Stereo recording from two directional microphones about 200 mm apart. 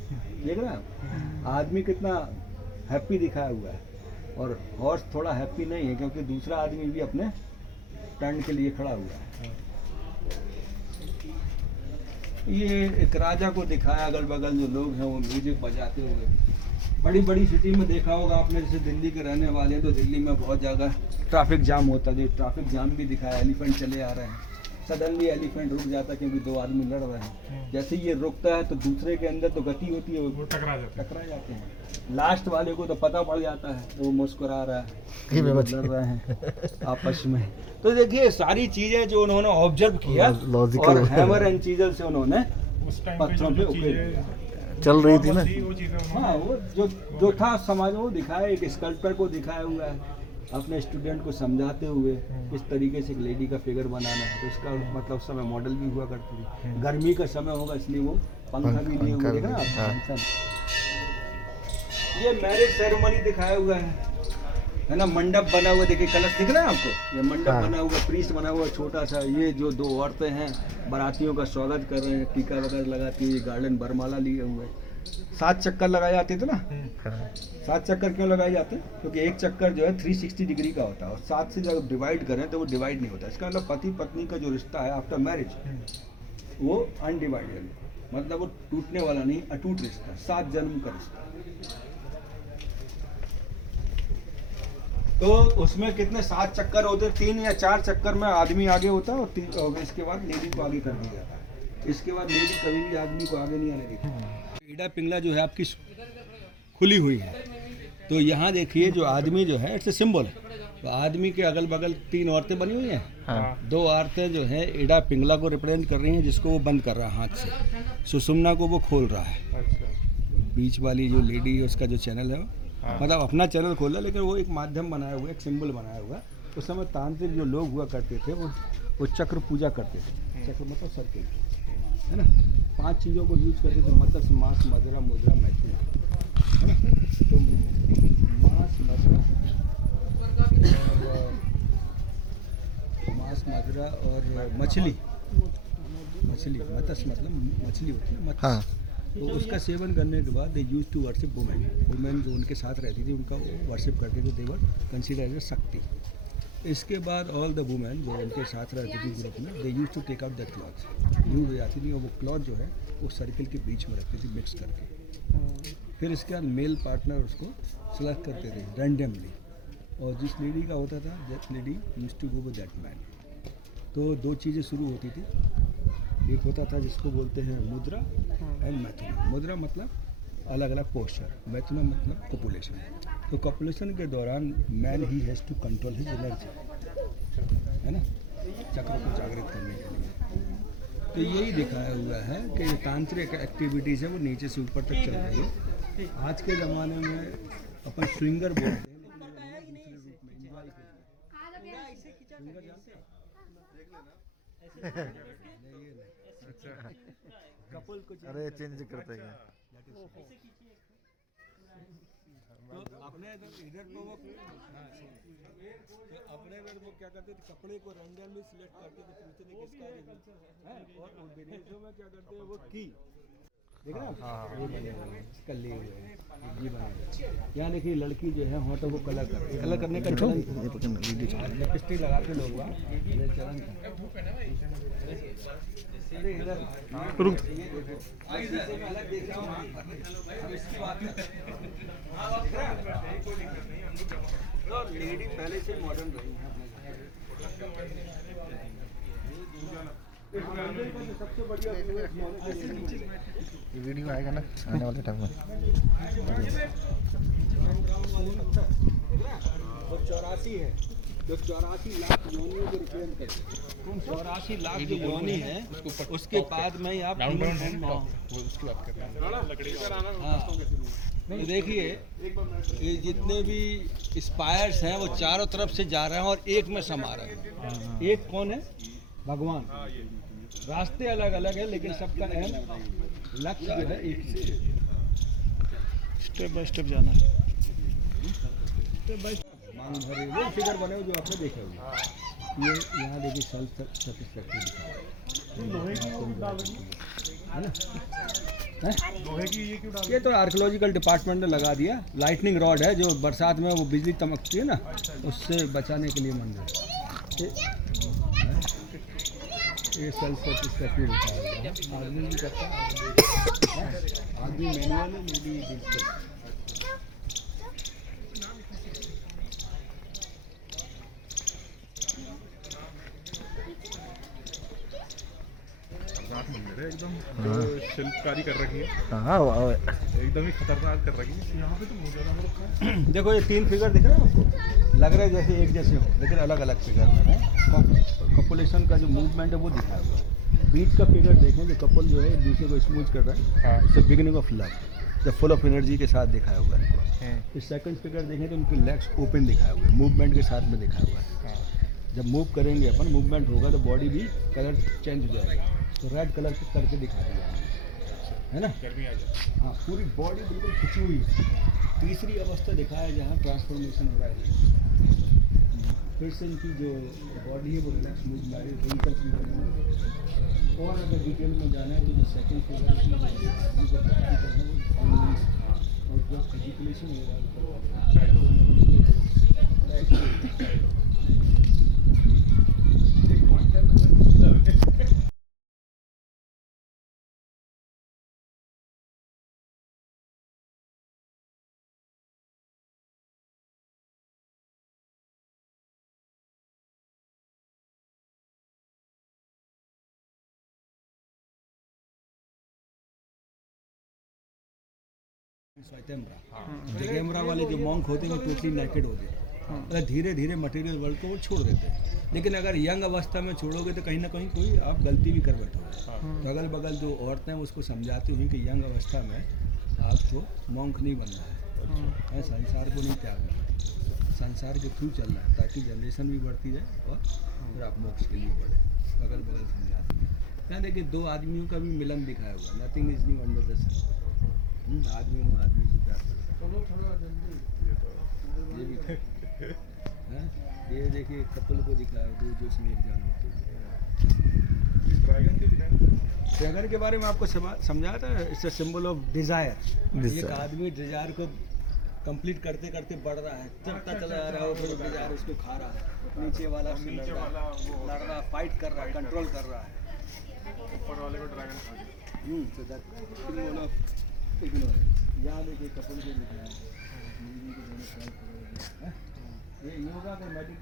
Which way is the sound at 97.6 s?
20° right (ahead or behind).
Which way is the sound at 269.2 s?
25° right (ahead or behind).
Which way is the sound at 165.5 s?
55° left (ahead or behind).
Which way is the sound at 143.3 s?
55° left (ahead or behind).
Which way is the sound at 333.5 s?
10° right (ahead or behind).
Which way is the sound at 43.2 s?
25° left (ahead or behind).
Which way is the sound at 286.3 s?
40° right (ahead or behind).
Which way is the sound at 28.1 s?
10° left (ahead or behind).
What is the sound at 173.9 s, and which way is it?
Speech, 50° left (ahead or behind).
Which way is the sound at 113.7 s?
55° right (ahead or behind).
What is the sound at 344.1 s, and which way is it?
Speech, 15° left (ahead or behind).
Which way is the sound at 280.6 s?
45° right (ahead or behind).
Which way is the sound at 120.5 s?
50° right (ahead or behind).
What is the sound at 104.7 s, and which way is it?
Speech, 55° right (ahead or behind).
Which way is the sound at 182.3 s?
55° left (ahead or behind).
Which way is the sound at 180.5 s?
40° left (ahead or behind).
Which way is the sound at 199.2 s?
55° right (ahead or behind).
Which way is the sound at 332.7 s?
35° right (ahead or behind).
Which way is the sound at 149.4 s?
55° left (ahead or behind).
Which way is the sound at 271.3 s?
45° right (ahead or behind).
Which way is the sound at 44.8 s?
10° left (ahead or behind).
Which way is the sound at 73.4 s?
15° right (ahead or behind).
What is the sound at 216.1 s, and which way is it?
Speech, 65° right (ahead or behind).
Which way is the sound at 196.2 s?
55° left (ahead or behind).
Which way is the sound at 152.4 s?
55° left (ahead or behind).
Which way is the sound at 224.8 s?
45° left (ahead or behind).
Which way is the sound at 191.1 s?
60° left (ahead or behind).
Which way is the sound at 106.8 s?
55° right (ahead or behind).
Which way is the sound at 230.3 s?
15° right (ahead or behind).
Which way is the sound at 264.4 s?
35° right (ahead or behind).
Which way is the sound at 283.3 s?
50° right (ahead or behind).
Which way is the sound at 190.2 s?
50° left (ahead or behind).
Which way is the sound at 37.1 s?
10° right (ahead or behind).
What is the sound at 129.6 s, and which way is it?
Speech, 25° left (ahead or behind).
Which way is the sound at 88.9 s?
35° left (ahead or behind).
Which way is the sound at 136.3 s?
5° left (ahead or behind).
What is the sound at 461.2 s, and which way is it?
Speech, 5° right (ahead or behind).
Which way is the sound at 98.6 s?
15° left (ahead or behind).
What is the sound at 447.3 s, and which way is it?
Speech, 15° left (ahead or behind).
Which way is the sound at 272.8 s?
35° right (ahead or behind).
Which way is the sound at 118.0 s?
45° right (ahead or behind).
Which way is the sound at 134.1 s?
35° left (ahead or behind).